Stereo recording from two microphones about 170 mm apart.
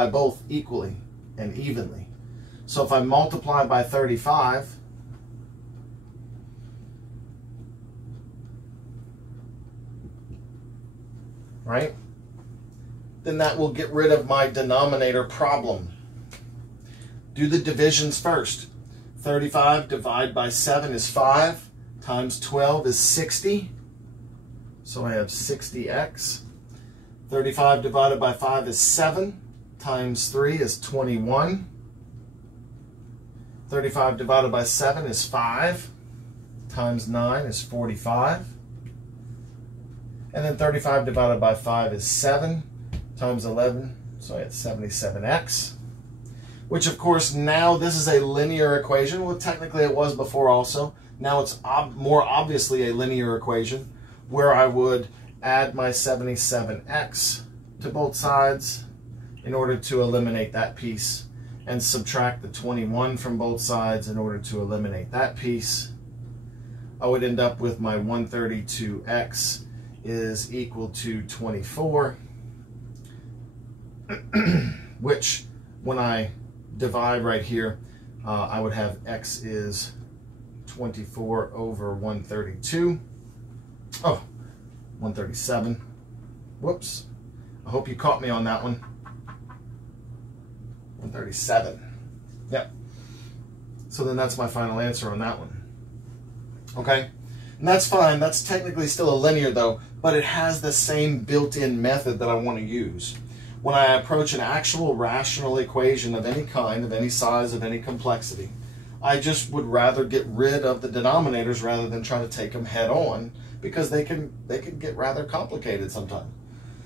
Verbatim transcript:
both equally and evenly. So if I multiply by thirty-five, right, then that will get rid of my denominator problem. Do the divisions first. thirty-five divided by seven is five, times twelve is sixty. So I have sixty x. thirty-five divided by five is seven, times three is twenty-one. thirty-five divided by seven is five, times nine is forty-five. And then thirty-five divided by five is seven, times eleven, so I have seventy-seven x. Which of course now this is a linear equation. Well, technically it was before also. Now it's ob more obviously a linear equation where I would add my seventy-seven x to both sides in order to eliminate that piece, and subtract the twenty-one from both sides in order to eliminate that piece. I would end up with my one hundred thirty-two x is equal to twenty-four, which when I divide right here, uh, I would have x is twenty-four over one hundred thirty-two. Oh, one hundred thirty-seven. Whoops. I hope you caught me on that one. one hundred thirty-seven. Yep. So then that's my final answer on that one. Okay? And that's fine. That's technically still a linear though, but it has the same built-in method that I want to use. When I approach an actual rational equation of any kind, of any size, of any complexity, I just would rather get rid of the denominators rather than try to take them head on, because they can they can get rather complicated sometimes.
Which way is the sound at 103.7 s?
15° left (ahead or behind).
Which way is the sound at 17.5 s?
15° left (ahead or behind).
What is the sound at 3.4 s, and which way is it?
Speech, 15° left (ahead or behind).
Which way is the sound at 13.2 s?
15° left (ahead or behind).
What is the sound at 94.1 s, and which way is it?
Speech, 15° left (ahead or behind).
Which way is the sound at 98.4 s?
20° left (ahead or behind).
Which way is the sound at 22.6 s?
15° left (ahead or behind).